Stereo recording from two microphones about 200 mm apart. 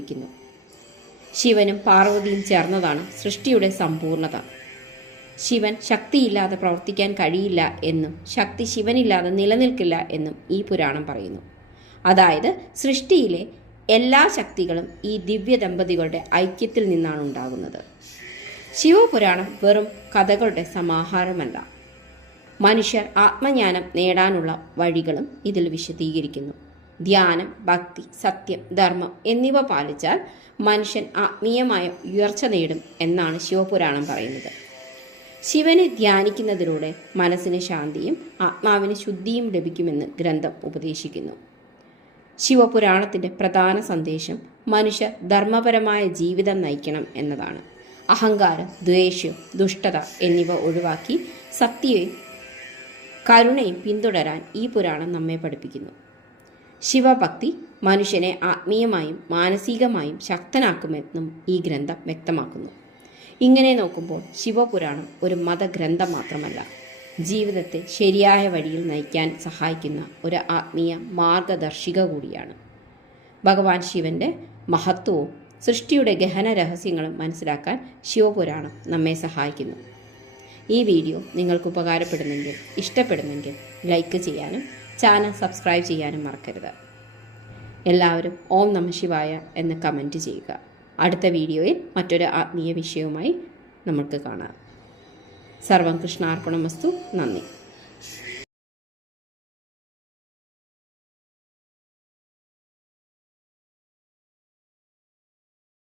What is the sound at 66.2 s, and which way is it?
Speech, 50° right (ahead or behind).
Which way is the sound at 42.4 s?
35° right (ahead or behind).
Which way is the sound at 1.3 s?
35° right (ahead or behind).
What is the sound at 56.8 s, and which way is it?
Speech, 35° right (ahead or behind).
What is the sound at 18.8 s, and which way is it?
A woman's voice, 35° right (ahead or behind).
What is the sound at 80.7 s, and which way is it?
A woman's voice, 35° right (ahead or behind).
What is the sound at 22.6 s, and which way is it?
A woman's voice, 35° right (ahead or behind).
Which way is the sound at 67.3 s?
35° right (ahead or behind).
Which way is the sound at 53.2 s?
35° right (ahead or behind).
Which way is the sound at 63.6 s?
35° right (ahead or behind).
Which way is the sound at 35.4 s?
35° right (ahead or behind).